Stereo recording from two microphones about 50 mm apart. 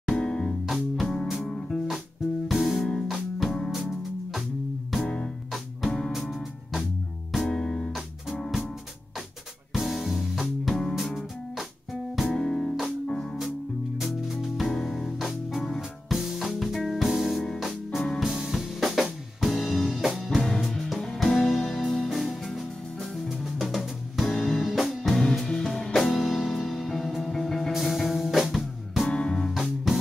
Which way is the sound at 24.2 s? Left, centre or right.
Centre.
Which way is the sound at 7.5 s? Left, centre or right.
Centre.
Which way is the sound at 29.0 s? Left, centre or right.
Centre.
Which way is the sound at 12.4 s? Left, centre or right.
Centre.